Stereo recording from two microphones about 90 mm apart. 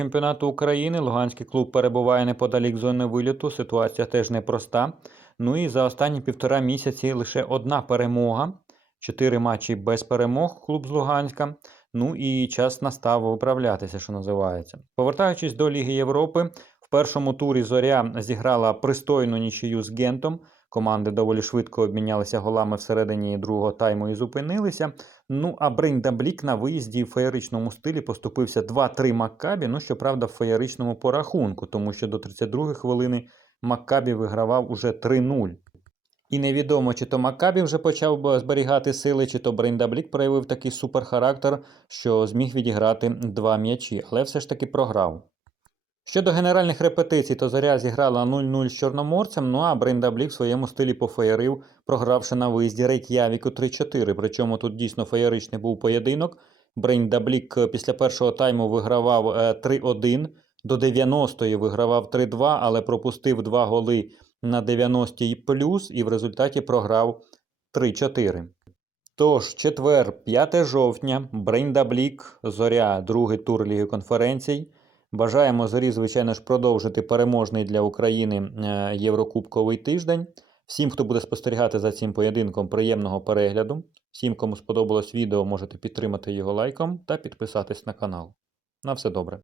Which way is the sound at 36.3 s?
40° right (ahead or behind).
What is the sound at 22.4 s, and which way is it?
Speech, 35° right (ahead or behind).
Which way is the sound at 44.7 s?
55° right (ahead or behind).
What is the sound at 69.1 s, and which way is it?
Speech, 55° right (ahead or behind).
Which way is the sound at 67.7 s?
40° right (ahead or behind).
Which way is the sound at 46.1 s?
45° right (ahead or behind).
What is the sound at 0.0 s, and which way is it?
Speech, 20° right (ahead or behind).